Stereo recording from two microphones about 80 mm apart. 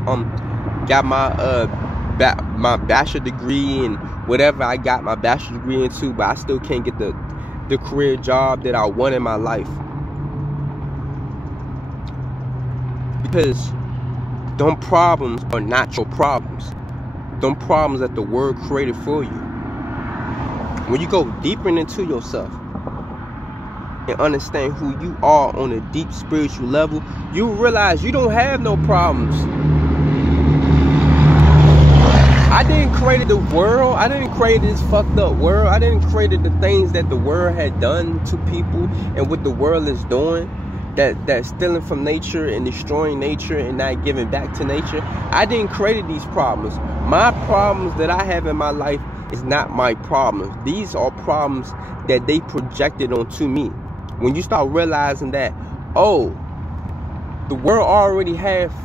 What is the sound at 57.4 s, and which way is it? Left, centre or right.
Speech, right.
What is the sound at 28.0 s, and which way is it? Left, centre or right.
Speech, right.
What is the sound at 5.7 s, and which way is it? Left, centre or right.
Speech, centre.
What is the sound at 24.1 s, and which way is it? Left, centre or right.
Speech, centre.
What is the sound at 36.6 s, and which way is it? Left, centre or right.
Speech, right.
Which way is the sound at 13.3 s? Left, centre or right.
Centre.